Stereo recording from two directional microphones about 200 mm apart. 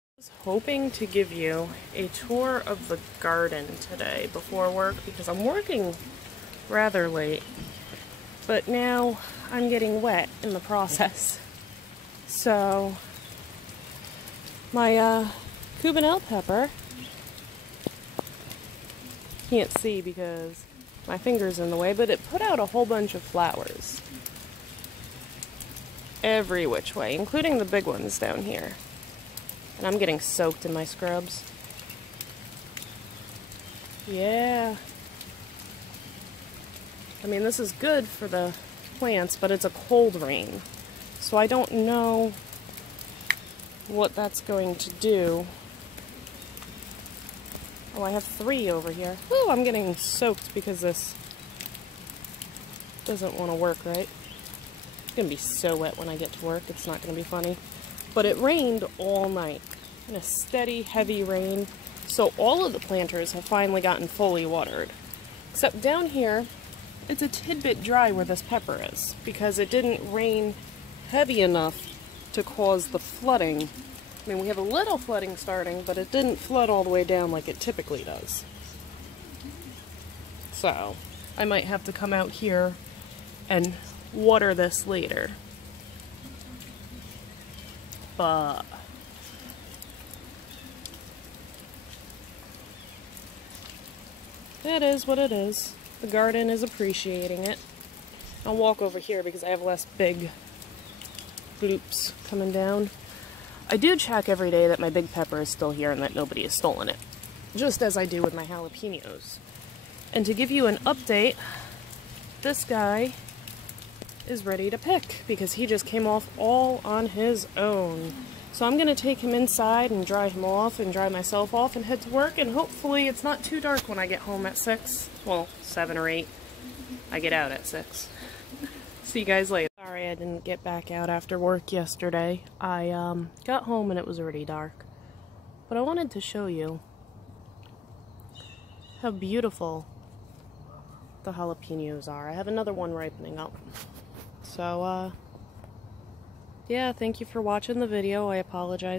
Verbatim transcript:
I was hoping to give you a tour of the garden today before work because I'm working rather late, but now I'm getting wet in the process. So my uh, Cubanelle pepper, can't see because my finger's in the way, but it put out a whole bunch of flowers every which way, including the big ones down here. And I'm getting soaked in my scrubs. Yeah. I mean, this is good for the plants, but it's a cold rain. So I don't know what that's going to do. Oh, I have three over here. Ooh, I'm getting soaked because this doesn't want to work right. It's going to be so wet when I get to work. It's not going to be funny. But it rained all night. In a steady, heavy rain. So all of the planters have finally gotten fully watered. Except down here, it's a tidbit dry where this pepper is. Because it didn't rain heavy enough to cause the flooding. I mean, we have a little flooding starting, but it didn't flood all the way down like it typically does. So, I might have to come out here and water this later. But it is what it is. The garden is appreciating it. I'll walk over here because I have less big bloops coming down. I do check every day that my big pepper is still here and that nobody has stolen it. Just as I do with my jalapenos. And to give you an update, this guy is ready to pick because he just came off all on his own. So I'm going to take him inside and dry him off and dry myself off and head to work, and hopefully it's not too dark when I get home at six. Well, seven or eight. I get out at six. See you guys later. Sorry I didn't get back out after work yesterday. I um, got home and it was already dark. But I wanted to show you how beautiful the jalapenos are. I have another one ripening up. So, uh, yeah, thank you for watching the video. I apologize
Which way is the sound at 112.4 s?
10° left (ahead or behind).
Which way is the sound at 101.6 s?
25° left (ahead or behind).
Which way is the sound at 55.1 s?
25° left (ahead or behind).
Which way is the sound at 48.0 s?
20° left (ahead or behind).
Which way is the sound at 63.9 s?
25° left (ahead or behind).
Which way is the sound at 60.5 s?
35° left (ahead or behind).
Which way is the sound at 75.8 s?
25° left (ahead or behind).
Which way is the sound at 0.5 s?
10° left (ahead or behind).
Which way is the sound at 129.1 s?
5° left (ahead or behind).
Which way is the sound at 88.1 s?
25° left (ahead or behind).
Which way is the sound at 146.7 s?
5° left (ahead or behind).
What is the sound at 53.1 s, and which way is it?
Speech, 25° left (ahead or behind).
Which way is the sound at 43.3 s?
50° right (ahead or behind).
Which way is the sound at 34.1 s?
25° left (ahead or behind).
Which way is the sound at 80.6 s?
25° left (ahead or behind).